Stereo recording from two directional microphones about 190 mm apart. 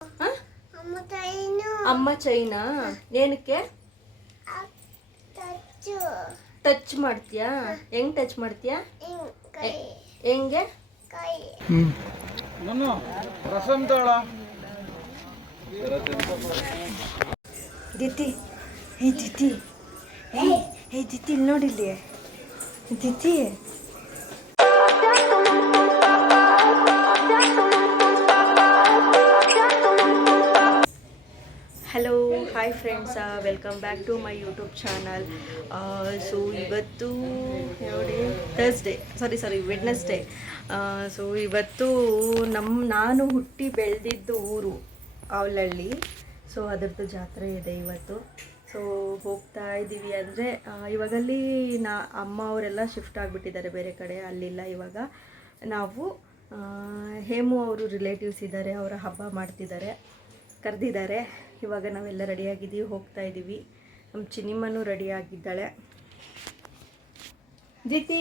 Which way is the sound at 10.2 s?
20° left (ahead or behind).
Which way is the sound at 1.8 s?
15° left (ahead or behind).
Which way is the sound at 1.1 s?
5° right (ahead or behind).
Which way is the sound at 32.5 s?
Centre (ahead or behind).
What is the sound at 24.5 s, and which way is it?
Music, centre (ahead or behind).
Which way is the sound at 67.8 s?
25° left (ahead or behind).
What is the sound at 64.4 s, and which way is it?
Speech, 10° right (ahead or behind).